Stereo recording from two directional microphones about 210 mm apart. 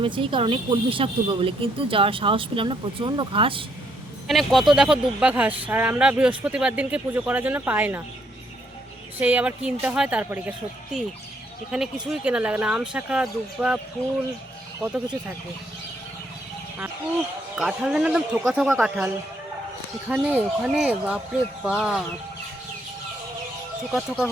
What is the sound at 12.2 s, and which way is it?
Speech, 5° right (ahead or behind).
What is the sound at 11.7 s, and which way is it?
Speech, 5° right (ahead or behind).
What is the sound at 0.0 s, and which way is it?
Speech, 25° right (ahead or behind).